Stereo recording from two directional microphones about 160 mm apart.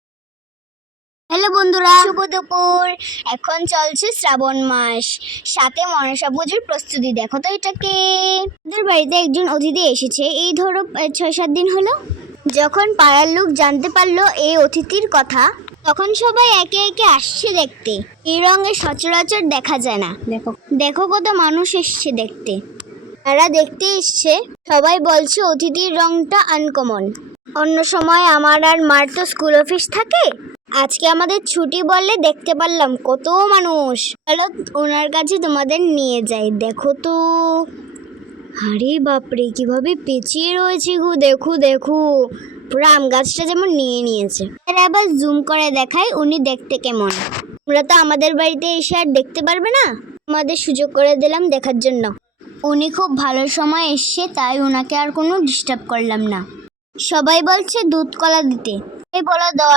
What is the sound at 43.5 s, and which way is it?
Speech, 20° right (ahead or behind).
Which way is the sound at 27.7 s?
25° right (ahead or behind).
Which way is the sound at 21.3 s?
45° right (ahead or behind).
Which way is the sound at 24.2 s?
65° right (ahead or behind).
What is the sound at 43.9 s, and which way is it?
Speech, 40° right (ahead or behind).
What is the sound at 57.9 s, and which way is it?
Speech, 25° right (ahead or behind).